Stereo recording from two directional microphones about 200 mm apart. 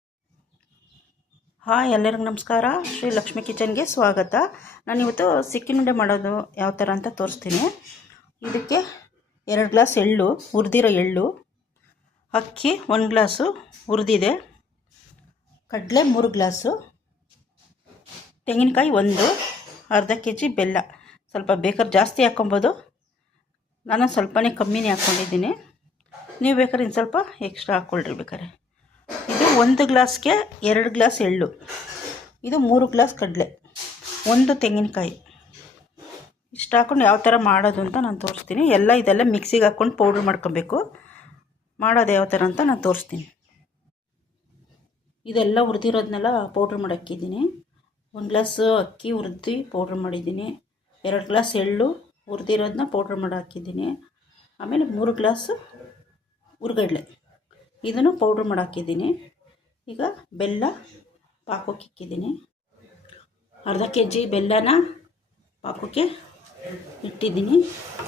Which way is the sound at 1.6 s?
5° left (ahead or behind).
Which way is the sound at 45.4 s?
25° left (ahead or behind).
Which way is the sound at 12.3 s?
5° left (ahead or behind).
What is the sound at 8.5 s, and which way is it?
Speech, 15° left (ahead or behind).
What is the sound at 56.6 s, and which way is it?
A woman's voice, 25° left (ahead or behind).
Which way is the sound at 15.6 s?
20° left (ahead or behind).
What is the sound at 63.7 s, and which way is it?
A woman's voice, 30° left (ahead or behind).